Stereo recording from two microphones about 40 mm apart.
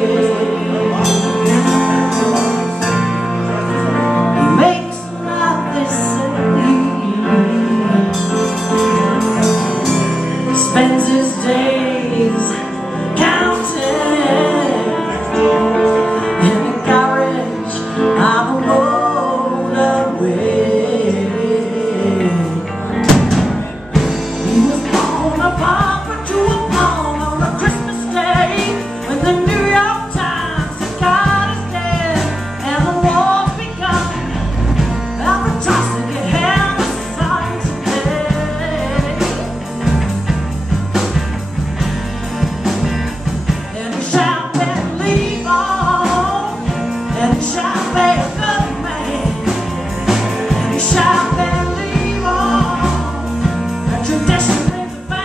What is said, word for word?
Spends his days counting in the garage of a motorway. He was born a pauper to a palm on a Christmas day, when the New York Times had got his dead and the war's begun. Albatross to get him a son today. And he shall better leave on, and he shall be a good man, and he shall better leave on. The tradition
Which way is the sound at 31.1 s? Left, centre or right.
Centre.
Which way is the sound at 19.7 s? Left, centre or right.
Left.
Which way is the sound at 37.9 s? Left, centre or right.
Centre.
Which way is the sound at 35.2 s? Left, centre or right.
Centre.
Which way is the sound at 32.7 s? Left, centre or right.
Centre.